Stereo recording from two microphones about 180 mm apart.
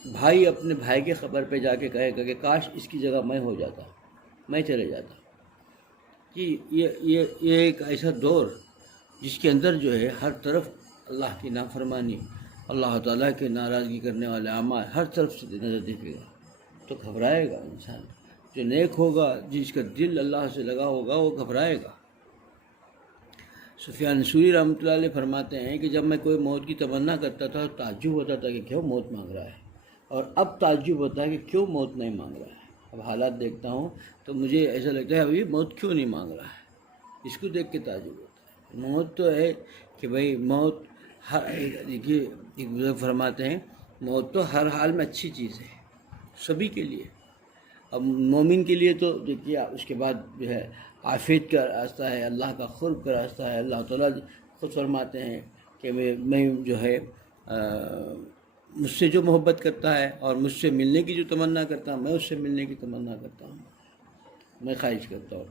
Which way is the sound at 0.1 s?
60° right (ahead or behind).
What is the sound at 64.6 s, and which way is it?
A man's voice, 55° right (ahead or behind).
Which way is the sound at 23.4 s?
70° right (ahead or behind).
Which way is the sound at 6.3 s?
60° right (ahead or behind).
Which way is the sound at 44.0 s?
65° right (ahead or behind).